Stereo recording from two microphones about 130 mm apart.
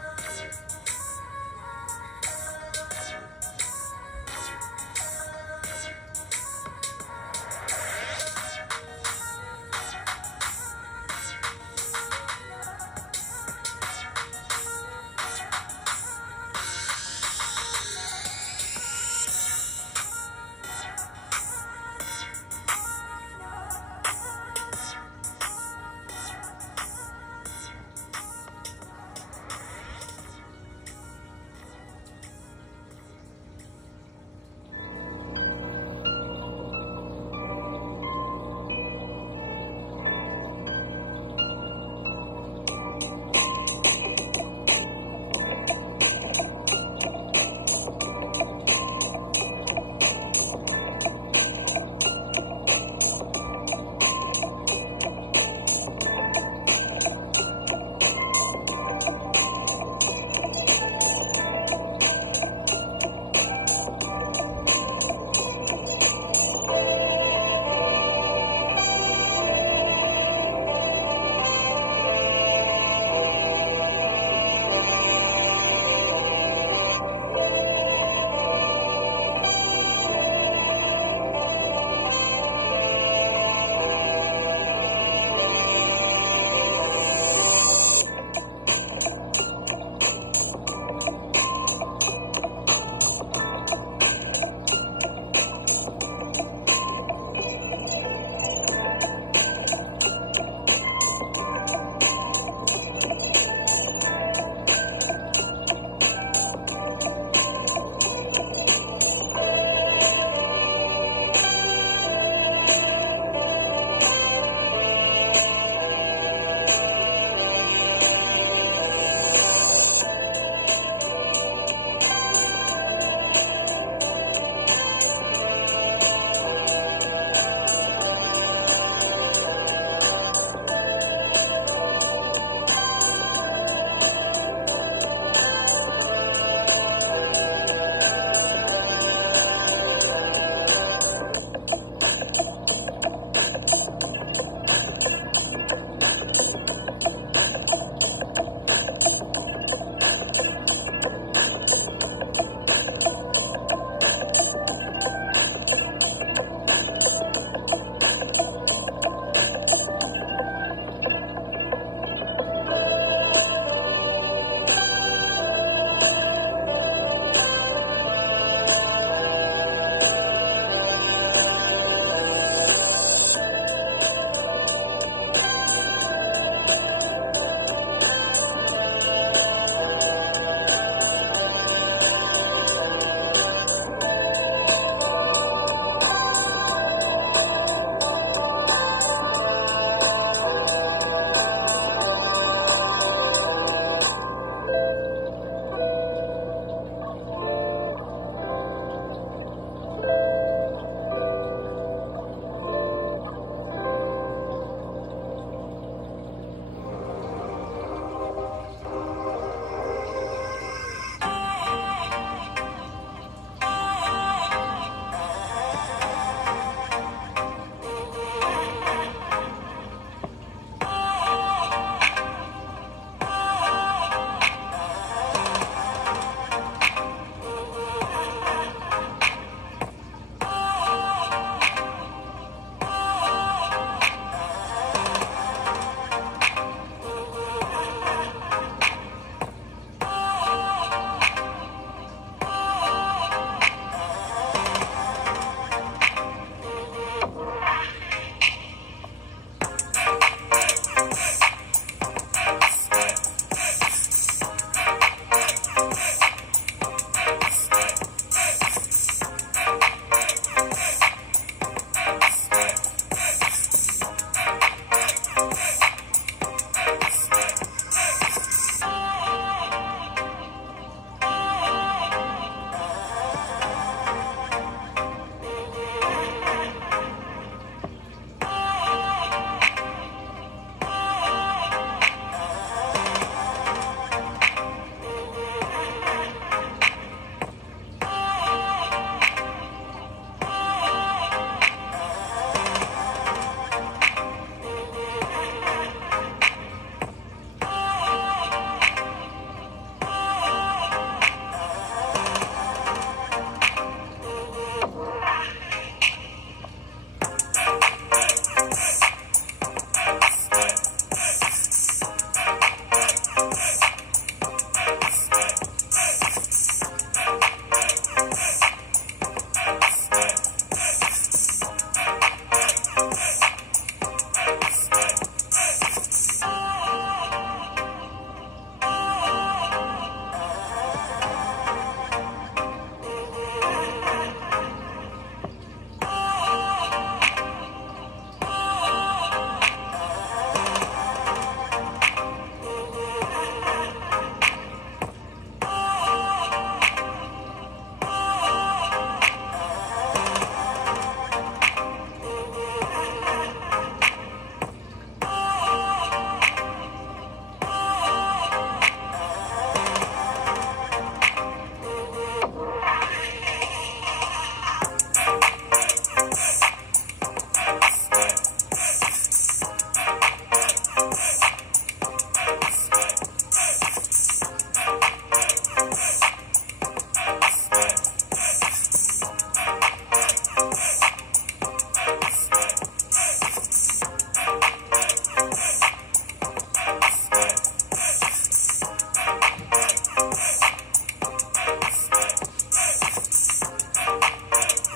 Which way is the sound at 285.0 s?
20° right (ahead or behind).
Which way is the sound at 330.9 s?
25° right (ahead or behind).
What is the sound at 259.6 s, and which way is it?
Music, centre (ahead or behind).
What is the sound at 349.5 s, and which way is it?
Music, centre (ahead or behind).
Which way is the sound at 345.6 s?
20° right (ahead or behind).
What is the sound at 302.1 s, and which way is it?
Music, 20° right (ahead or behind).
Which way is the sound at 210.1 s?
70° left (ahead or behind).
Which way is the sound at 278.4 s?
20° right (ahead or behind).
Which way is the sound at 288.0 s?
20° right (ahead or behind).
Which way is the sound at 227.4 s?
20° right (ahead or behind).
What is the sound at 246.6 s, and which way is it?
Printer, 15° right (ahead or behind).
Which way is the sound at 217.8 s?
20° right (ahead or behind).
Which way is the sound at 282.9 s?
20° right (ahead or behind).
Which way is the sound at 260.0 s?
20° right (ahead or behind).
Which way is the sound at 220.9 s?
20° right (ahead or behind).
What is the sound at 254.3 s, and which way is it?
Music, 20° right (ahead or behind).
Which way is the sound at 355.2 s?
20° right (ahead or behind).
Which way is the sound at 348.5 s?
20° right (ahead or behind).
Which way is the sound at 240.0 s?
20° right (ahead or behind).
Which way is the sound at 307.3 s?
20° right (ahead or behind).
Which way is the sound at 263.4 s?
Centre (ahead or behind).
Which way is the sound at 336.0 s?
20° right (ahead or behind).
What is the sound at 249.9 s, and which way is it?
Music, centre (ahead or behind).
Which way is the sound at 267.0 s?
20° right (ahead or behind).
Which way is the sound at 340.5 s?
20° right (ahead or behind).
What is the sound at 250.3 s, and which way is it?
Music, 20° right (ahead or behind).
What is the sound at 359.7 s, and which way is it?
Music, 20° right (ahead or behind).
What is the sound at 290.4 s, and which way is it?
Music, 20° right (ahead or behind).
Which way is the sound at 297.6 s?
20° right (ahead or behind).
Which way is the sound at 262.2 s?
20° right (ahead or behind).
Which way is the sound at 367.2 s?
20° right (ahead or behind).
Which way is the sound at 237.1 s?
20° right (ahead or behind).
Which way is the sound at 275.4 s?
20° right (ahead or behind).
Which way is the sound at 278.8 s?
20° right (ahead or behind).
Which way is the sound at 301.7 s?
Centre (ahead or behind).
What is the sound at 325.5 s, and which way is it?
Music, 20° right (ahead or behind).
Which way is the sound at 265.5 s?
Centre (ahead or behind).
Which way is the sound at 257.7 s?
20° right (ahead or behind).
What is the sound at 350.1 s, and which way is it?
Music, 20° right (ahead or behind).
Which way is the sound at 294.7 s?
20° right (ahead or behind).